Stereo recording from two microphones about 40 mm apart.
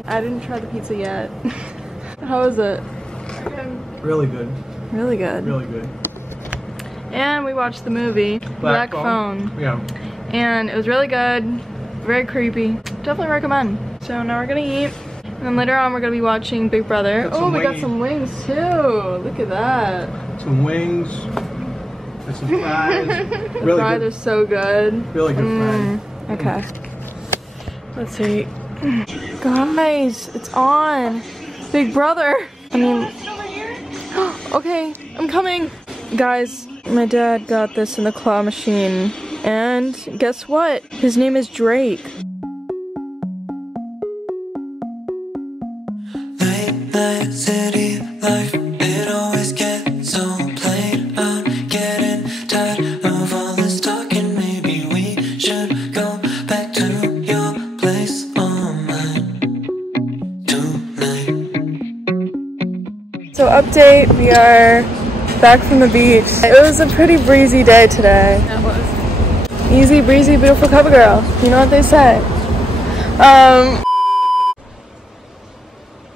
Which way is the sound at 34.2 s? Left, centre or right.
Right.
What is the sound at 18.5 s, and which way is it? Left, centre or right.
Speech, centre.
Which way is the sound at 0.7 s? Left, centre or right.
Right.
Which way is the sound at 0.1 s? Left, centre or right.
Centre.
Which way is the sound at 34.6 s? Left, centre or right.
Right.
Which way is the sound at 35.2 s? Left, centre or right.
Centre.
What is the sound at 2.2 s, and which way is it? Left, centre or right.
A woman's voice, right.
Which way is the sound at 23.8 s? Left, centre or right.
Centre.